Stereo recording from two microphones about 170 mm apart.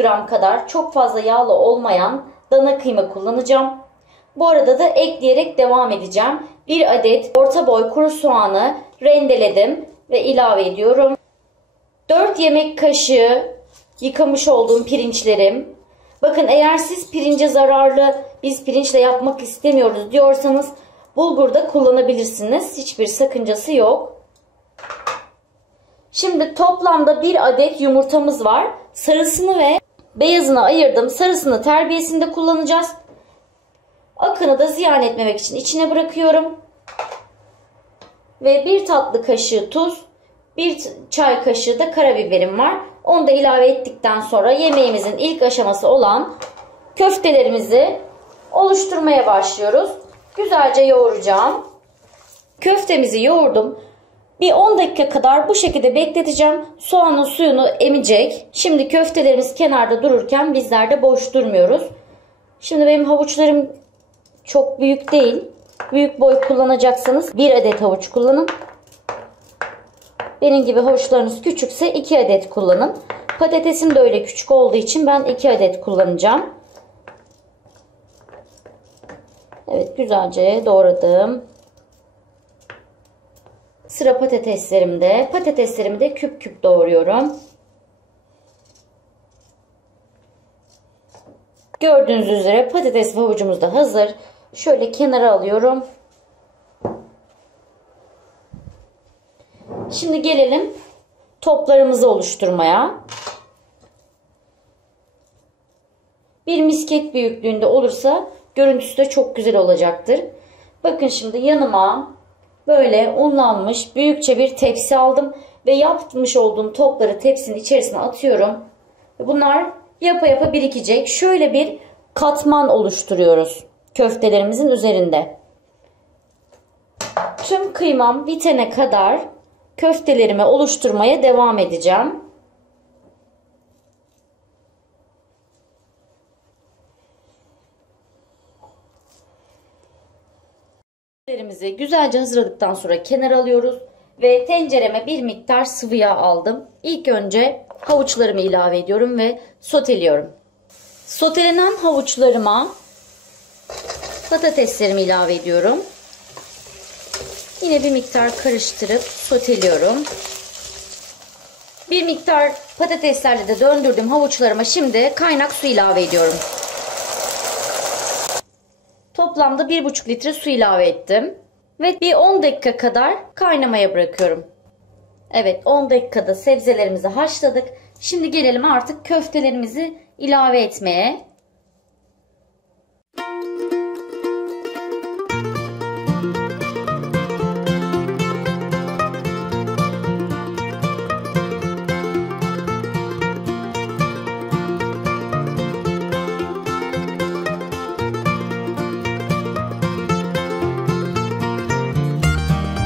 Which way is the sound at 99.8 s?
25° right (ahead or behind).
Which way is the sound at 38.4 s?
20° right (ahead or behind).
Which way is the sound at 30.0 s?
30° right (ahead or behind).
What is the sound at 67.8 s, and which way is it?
A woman's voice, 30° right (ahead or behind).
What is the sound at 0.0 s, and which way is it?
A woman's voice, 35° right (ahead or behind).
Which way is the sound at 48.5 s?
20° right (ahead or behind).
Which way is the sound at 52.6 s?
45° right (ahead or behind).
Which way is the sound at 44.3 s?
35° right (ahead or behind).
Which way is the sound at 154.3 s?
65° left (ahead or behind).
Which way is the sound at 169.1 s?
60° left (ahead or behind).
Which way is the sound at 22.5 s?
40° right (ahead or behind).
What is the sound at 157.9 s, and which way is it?
Speech, 70° left (ahead or behind).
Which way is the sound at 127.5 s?
30° right (ahead or behind).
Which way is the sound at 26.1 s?
20° right (ahead or behind).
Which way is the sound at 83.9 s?
50° right (ahead or behind).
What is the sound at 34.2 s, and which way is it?
A woman's voice, 40° right (ahead or behind).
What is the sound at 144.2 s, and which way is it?
A woman's voice, 40° left (ahead or behind).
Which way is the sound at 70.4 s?
30° right (ahead or behind).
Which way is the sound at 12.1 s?
40° right (ahead or behind).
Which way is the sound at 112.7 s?
55° right (ahead or behind).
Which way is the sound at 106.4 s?
35° right (ahead or behind).